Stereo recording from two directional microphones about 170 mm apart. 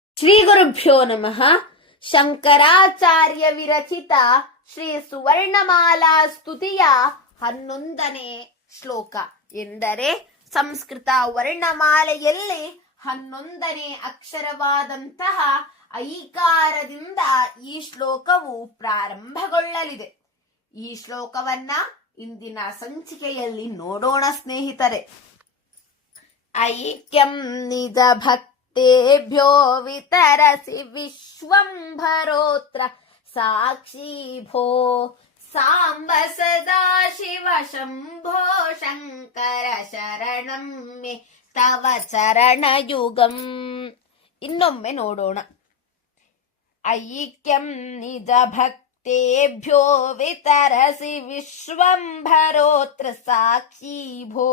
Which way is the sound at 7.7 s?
40° left (ahead or behind).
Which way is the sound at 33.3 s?
30° left (ahead or behind).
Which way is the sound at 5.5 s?
25° left (ahead or behind).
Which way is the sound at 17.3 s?
30° left (ahead or behind).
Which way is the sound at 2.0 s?
30° left (ahead or behind).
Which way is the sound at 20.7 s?
20° left (ahead or behind).